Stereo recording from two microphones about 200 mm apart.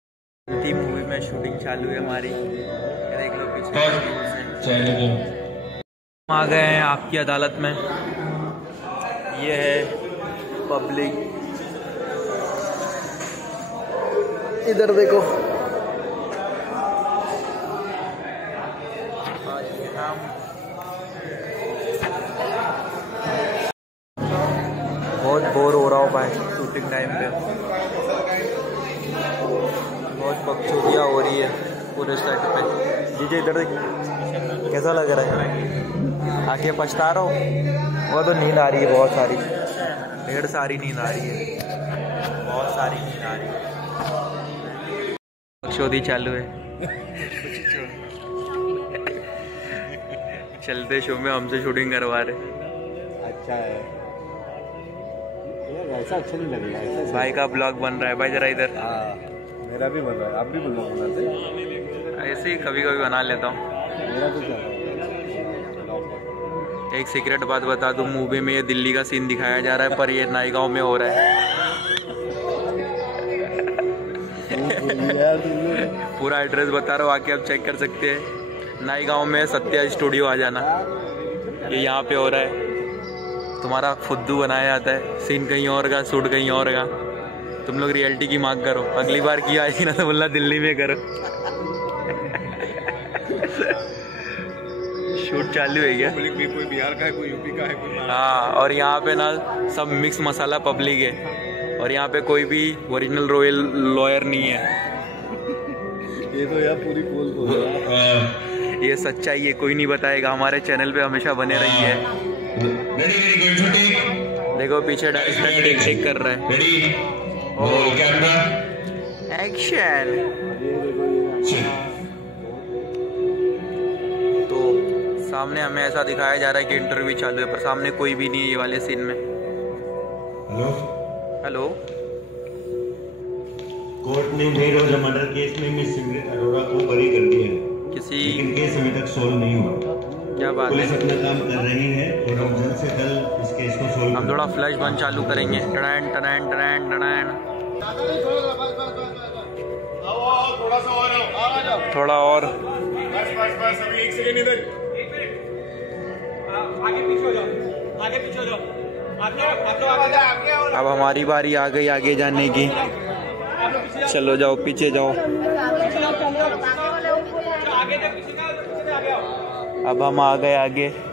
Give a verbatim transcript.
T movie में shooting चालू है हमारी, देख लो पीछे। हम आ गए हैं आपकी अदालत में। ये है पब्लिक, इधर देखो। बहुत बोर हो रहा हूँ भाई शूटिंग टाइम पे, बहुत बकचोदियाँ हो रही है पूरे सेट पे। जीजे इधर कैसा लग रहा है? आके पछता रहा हूँ। वो तो नींद आ रही है बहुत सारी, ढेर सारी नींद आ रही है, बहुत सारी नींद आ रही है। बकचोदी चालू है। चलते शो में हमसे शूटिंग करवा रहे। अच्छा है, ऐसा अच्छा नहीं लगेगा। ऐसा भाई का ब्लॉग बन रहा है भाई, जरा इधर। हाँ मेरा भी बन रहा है, आप भी ब्लॉग बनाते हैं? ऐसे ही कभी कभी बना लेता हूँ। मेरा तो क्या है, एक सीक्रेट बात बता दूँ, मूवी में ये दिल्ली का सीन दिखाया जा रहा है पर ये नायगांव में हो रहा है। पूरा एड्रेस बता रहा हूँ, आके आप चेक कर सकते हैं। नायगांव में सत्या स्टूडियो आ जाना, ये यहाँ पे हो रहा है। तुम्हारा फुद्दू बनाया जाता है, सीन कहीं और का, शूट कहीं और का। तुम लोग रियलिटी की मांग करो, अगली बार किया आएगी ना तो बोलना दिल्ली में करो। शूट चालू है क्या? पब्लिक भी कोई बिहार का है, कोई यूपी का है, कोई। हाँ, और यहाँ पे ना सब मिक्स मसाला पब्लिक है, और यहाँ पे कोई भी ओरिजिनल रॉयल लॉयर नहीं है। ये तो यार पूरी पोल को ये सच्चाई है, कोई नहीं बताएगा। हमारे चैनल पे हमेशा बने रही है। देखो पीछे डायरेक्टर टेक टेक कर रहा है। एक्शन। तो सामने हमें ऐसा दिखाया जा रहा है कि इंटरव्यू चालू है, पर सामने कोई भी नहीं है ये वाले सीन में। हेलो हेलो कोर्ट ने ढेर रोजा मर्डर केस में मिस सिमरत अरोड़ा को बरी कर दिया है, किसी लेकिन केस अभी तक सोल्व नहीं हुआ। क्या बात है? पुलिस अपना काम कर रही है और हम जल्द से जल्द इस केस को सोल्व। हम थोड़ा फ्लैश बंद चालू करेंगे। टड़ैन टड़ैन टड़ैन टड़ैन। थोड़ा और बस बस बस अभी एक सेकंड इधर, एक मिनट आगे पीछे हो जाओ, आगे पीछे हो जाओ। आप लोग आगे आगे। अब हमारी बारी आ गई आगे जाने की। चलो जाओ, पीछे जाओ। अब हम आ गए आगे।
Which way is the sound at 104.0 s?
35° right (ahead or behind).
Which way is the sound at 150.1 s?
20° left (ahead or behind).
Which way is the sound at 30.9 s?
15° left (ahead or behind).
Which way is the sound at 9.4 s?
Centre (ahead or behind).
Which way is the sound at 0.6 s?
10° right (ahead or behind).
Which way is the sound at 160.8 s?
20° right (ahead or behind).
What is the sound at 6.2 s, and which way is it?
A man's voice, 5° left (ahead or behind).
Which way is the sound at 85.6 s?
20° right (ahead or behind).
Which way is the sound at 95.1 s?
10° right (ahead or behind).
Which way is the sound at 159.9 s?
20° left (ahead or behind).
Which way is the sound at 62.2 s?
15° right (ahead or behind).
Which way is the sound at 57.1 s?
15° right (ahead or behind).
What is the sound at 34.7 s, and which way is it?
A man's voice, 15° left (ahead or behind).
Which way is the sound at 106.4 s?
30° left (ahead or behind).